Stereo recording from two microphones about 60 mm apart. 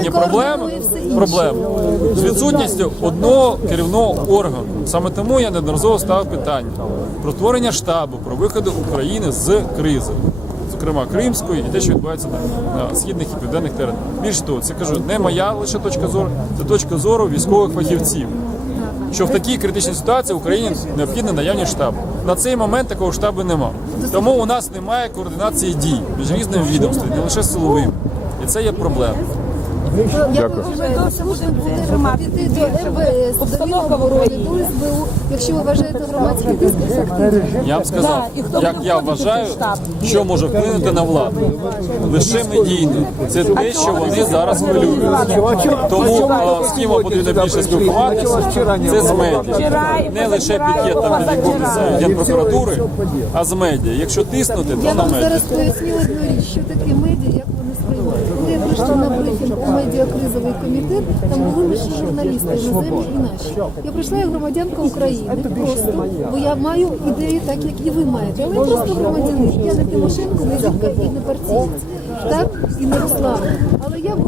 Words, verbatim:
Проблеми, проблеми з відсутністю одного керівного органу. Саме тому я неодноразово ставив питання про творення штабу, про виходи України з кризи, зокрема Кримської і те, що відбувається на, на східних і південних теренах. Більше того, це, кажу, не моя лише точка зору, це точка зору військових фахівців, що в такій критичній ситуації Україні необхідна наявність штабу. На цей момент такого штабу немає. Тому у нас немає координації дій між різними відомствами, не лише силовими. І це є проблема. Дякую. Піти до ем ве ес, до Міноборони, до ес бе у, якщо ви вважаєте громадський тиск ефективним. Я вам сказав, як я вважаю, що може вплинути на владу. Лише медійне. Це те, що вони зараз хвилюють. Тому з ким вам потрібно більше спілкуватися, це з медіа. Не лише пікетом під якогось Генпрокуратури, а з медіа. Якщо тиснути, то на медіа. Я зараз поясню одну річ, що таке медіа, як вони сприймають. Коли я прийшла на брифінг у медіакризовий комітет, там були лише журналісти, іноземні і наші. Я прийшла як громадянка України, просто, бо я маю ідеї так, як і ви маєте. Але я просто громадянин, я не Тимошенко, не Зюбка і не партієць, так, і не Руслан. Але я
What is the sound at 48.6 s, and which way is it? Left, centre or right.
Speech, left.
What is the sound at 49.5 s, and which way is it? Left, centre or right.
Speech, left.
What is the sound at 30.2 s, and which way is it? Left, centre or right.
Speech, centre.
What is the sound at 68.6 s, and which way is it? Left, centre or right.
Speech, right.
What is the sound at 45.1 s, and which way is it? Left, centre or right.
Speech, left.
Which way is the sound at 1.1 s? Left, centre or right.
Centre.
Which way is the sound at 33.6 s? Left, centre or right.
Left.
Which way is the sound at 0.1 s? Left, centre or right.
Centre.